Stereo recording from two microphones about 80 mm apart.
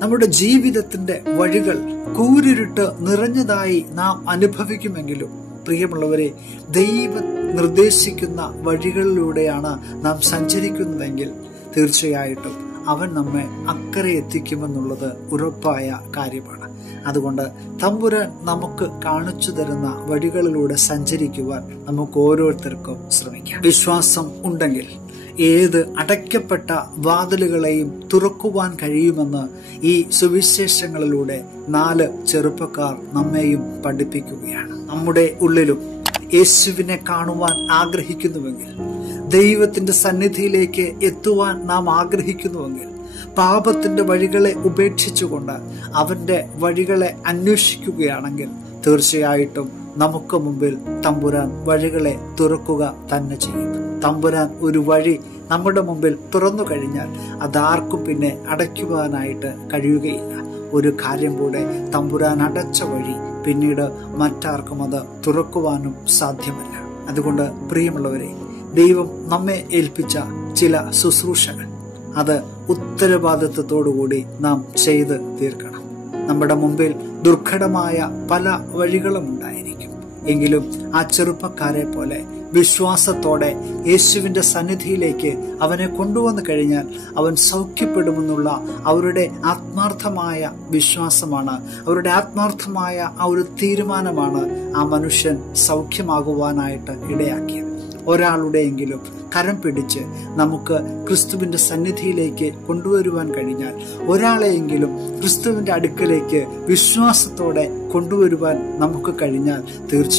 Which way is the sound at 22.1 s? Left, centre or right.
Left.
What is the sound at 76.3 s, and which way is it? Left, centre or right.
Speech, left.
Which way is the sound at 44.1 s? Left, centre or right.
Left.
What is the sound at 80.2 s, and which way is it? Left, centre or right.
Speech, left.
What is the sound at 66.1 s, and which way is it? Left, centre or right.
Speech, left.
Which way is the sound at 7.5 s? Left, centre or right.
Left.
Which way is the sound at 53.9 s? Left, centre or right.
Left.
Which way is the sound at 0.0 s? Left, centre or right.
Left.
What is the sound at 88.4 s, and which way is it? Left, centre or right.
Speech, left.